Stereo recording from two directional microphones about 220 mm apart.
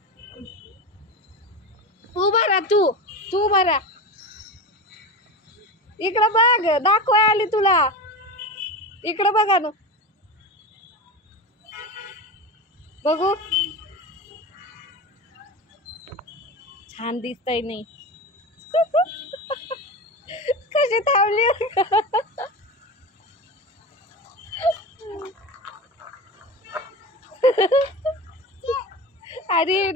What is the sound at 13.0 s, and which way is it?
A man's voice, 30° left (ahead or behind).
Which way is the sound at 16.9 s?
25° left (ahead or behind).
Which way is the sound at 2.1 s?
25° left (ahead or behind).